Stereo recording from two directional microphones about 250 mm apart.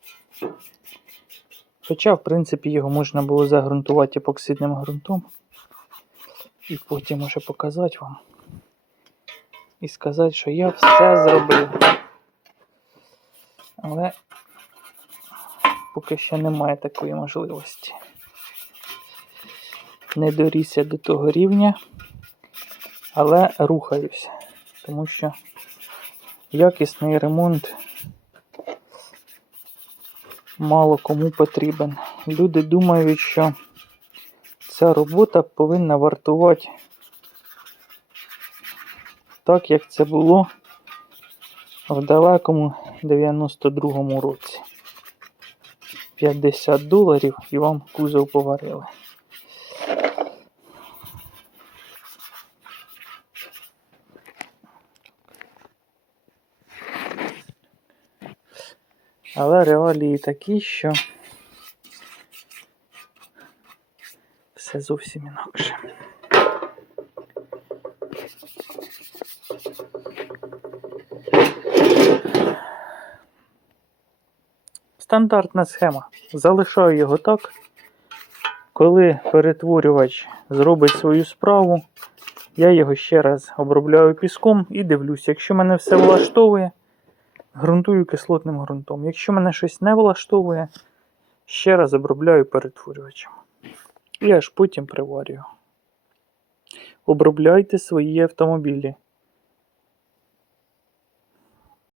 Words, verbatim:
Хоча, в принципі, його можна було загрунтувати епоксидним ґрунтом. І потім уже показати вам. І сказати, що я все зробив. Але поки що немає такої можливості. Не дорісся до того рівня, але рухаюся. Тому що якісний ремонт мало кому потрібен. Люди думають, що ця робота повинна вартувати так, як це було в далекому дев'яносто другому році. п'ятдесят доларів і вам кузов поварили. Але реалії такі, що все зовсім інакше. Стандартна схема. Залишаю його так. Коли перетворювач зробить свою справу, я його ще раз обробляю піском і дивлюсь. Якщо мене все влаштовує, ґрунтую кислотним ґрунтом. Якщо мене щось не влаштовує, ще раз обробляю перетворювачем. І аж потім приварюю. Обробляйте свої автомобілі.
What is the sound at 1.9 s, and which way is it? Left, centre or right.
Speech, centre.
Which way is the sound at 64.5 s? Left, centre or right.
Left.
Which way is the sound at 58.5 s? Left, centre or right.
Centre.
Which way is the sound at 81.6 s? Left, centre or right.
Centre.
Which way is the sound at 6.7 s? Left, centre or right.
Centre.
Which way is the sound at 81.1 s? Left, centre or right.
Left.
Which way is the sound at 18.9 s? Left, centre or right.
Centre.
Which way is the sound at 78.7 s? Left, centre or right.
Left.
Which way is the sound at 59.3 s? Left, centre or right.
Centre.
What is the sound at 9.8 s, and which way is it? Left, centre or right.
Speech, centre.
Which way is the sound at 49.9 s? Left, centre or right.
Centre.